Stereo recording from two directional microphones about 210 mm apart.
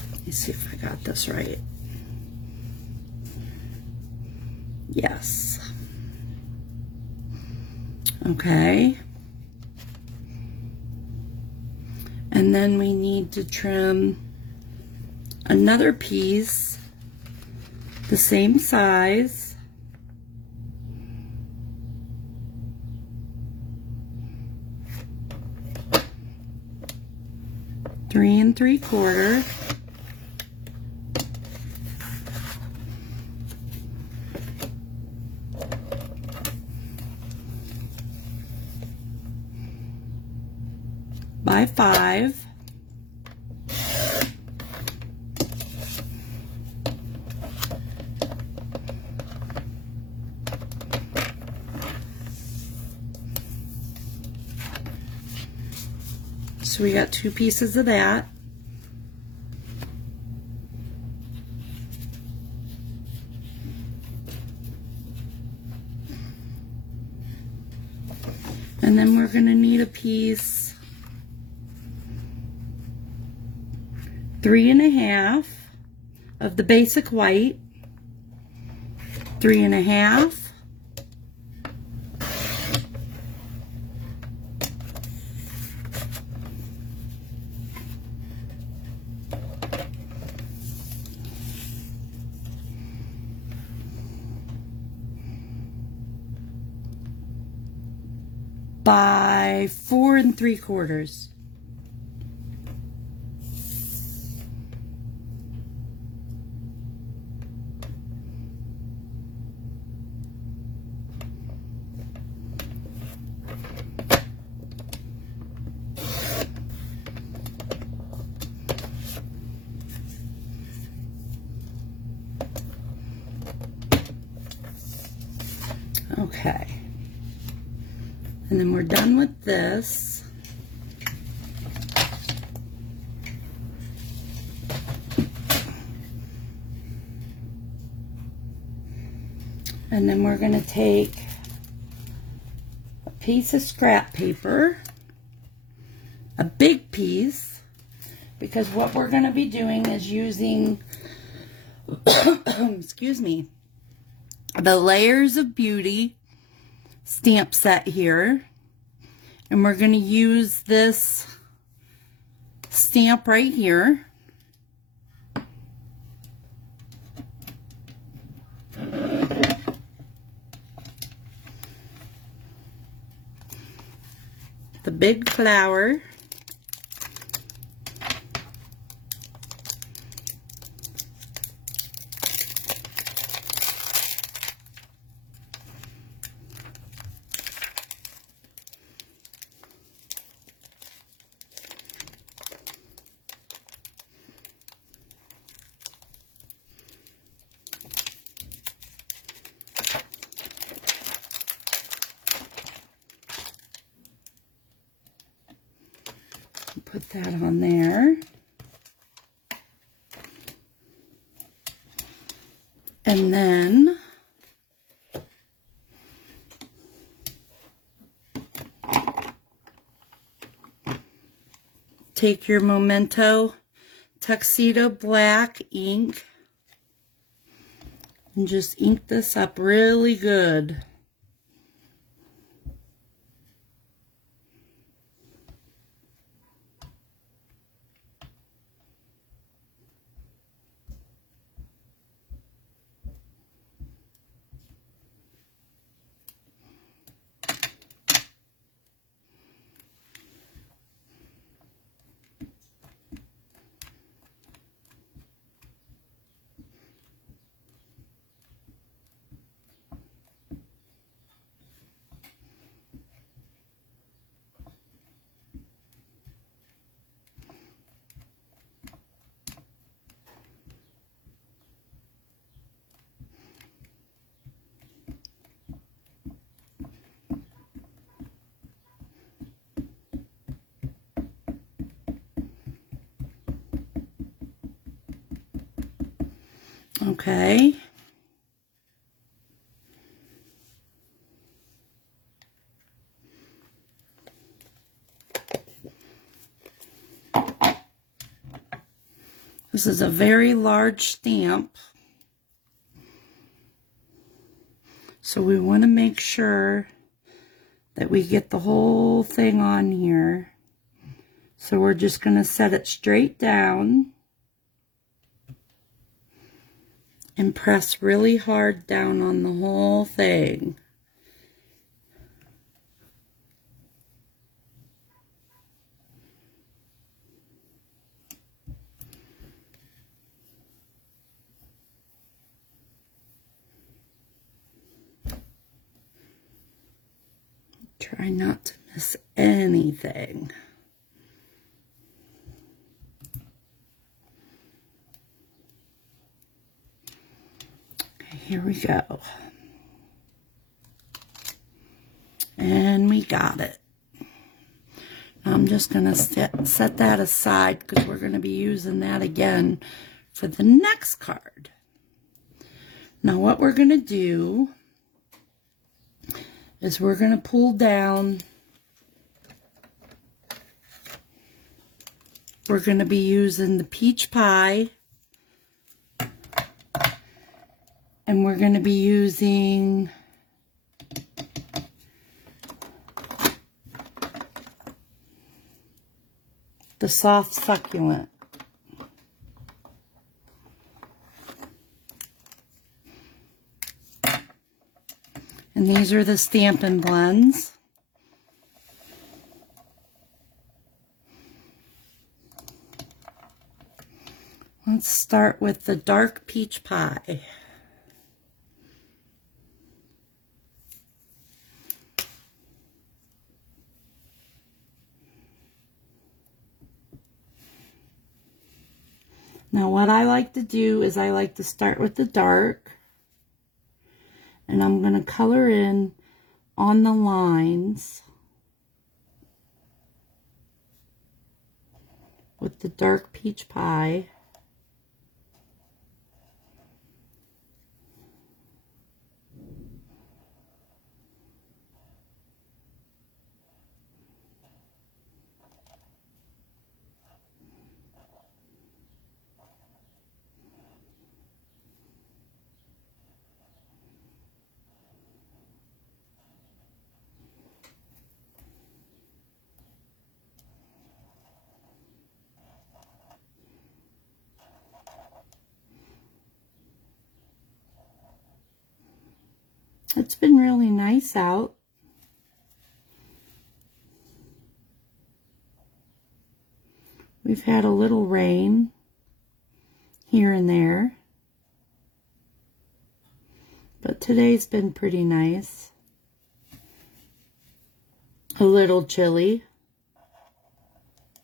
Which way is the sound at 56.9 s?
55° left (ahead or behind).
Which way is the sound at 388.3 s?
30° right (ahead or behind).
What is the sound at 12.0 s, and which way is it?
Speech, 60° left (ahead or behind).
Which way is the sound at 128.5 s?
55° left (ahead or behind).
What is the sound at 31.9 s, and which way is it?
Rub, centre (ahead or behind).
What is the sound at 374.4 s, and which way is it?
Speech, 55° left (ahead or behind).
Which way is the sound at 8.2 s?
55° left (ahead or behind).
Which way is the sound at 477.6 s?
30° left (ahead or behind).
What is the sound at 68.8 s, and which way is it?
Music, 55° left (ahead or behind).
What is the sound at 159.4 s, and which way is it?
Speech, 55° left (ahead or behind).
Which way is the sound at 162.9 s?
55° left (ahead or behind).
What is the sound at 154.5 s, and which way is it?
Speech, 60° left (ahead or behind).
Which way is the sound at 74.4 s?
45° left (ahead or behind).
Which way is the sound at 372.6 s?
60° left (ahead or behind).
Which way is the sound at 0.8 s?
55° left (ahead or behind).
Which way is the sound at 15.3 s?
55° left (ahead or behind).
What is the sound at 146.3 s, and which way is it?
Speech, 55° left (ahead or behind).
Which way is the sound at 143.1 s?
35° left (ahead or behind).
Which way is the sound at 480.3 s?
30° left (ahead or behind).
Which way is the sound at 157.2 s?
60° left (ahead or behind).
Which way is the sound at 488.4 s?
35° left (ahead or behind).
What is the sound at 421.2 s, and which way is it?
Speech, 30° left (ahead or behind).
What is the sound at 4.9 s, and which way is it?
Speech, 55° left (ahead or behind).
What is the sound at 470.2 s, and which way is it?
Speech, 30° left (ahead or behind).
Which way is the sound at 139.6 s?
50° left (ahead or behind).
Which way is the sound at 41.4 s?
50° left (ahead or behind).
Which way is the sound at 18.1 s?
55° left (ahead or behind).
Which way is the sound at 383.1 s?
30° right (ahead or behind).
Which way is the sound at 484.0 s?
35° left (ahead or behind).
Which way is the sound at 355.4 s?
60° left (ahead or behind).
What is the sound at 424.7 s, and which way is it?
Speech, 30° left (ahead or behind).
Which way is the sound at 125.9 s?
50° left (ahead or behind).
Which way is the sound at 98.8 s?
50° left (ahead or behind).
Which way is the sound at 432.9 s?
25° left (ahead or behind).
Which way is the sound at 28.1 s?
50° left (ahead or behind).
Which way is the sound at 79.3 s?
50° left (ahead or behind).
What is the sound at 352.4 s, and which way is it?
Speech, 55° left (ahead or behind).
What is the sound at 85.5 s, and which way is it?
Vehicle, centre (ahead or behind).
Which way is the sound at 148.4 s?
35° left (ahead or behind).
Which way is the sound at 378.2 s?
45° left (ahead or behind).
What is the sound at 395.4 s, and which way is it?
Speech, 55° left (ahead or behind).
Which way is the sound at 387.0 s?
40° left (ahead or behind).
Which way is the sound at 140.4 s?
35° left (ahead or behind).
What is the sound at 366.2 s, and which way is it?
Speech, 55° left (ahead or behind).